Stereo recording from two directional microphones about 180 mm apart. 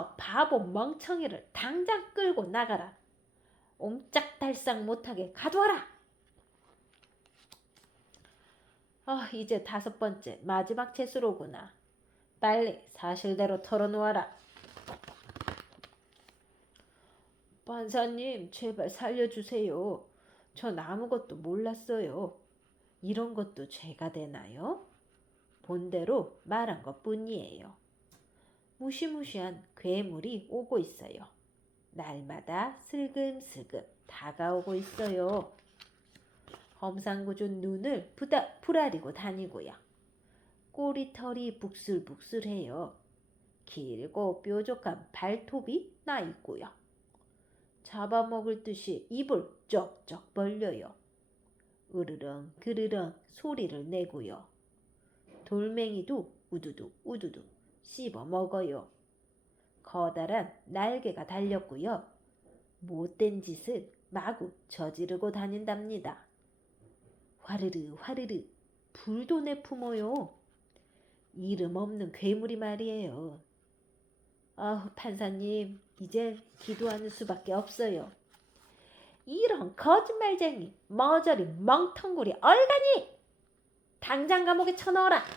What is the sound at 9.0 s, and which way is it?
A woman's voice, 10° left (ahead or behind).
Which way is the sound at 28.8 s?
5° left (ahead or behind).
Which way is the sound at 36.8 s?
10° left (ahead or behind).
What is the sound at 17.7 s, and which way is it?
A woman's voice, 5° left (ahead or behind).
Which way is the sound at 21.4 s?
10° left (ahead or behind).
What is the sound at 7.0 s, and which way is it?
Scissors, centre (ahead or behind).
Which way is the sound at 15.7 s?
Centre (ahead or behind).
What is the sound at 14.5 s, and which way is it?
Crumpling, 20° right (ahead or behind).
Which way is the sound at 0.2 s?
10° left (ahead or behind).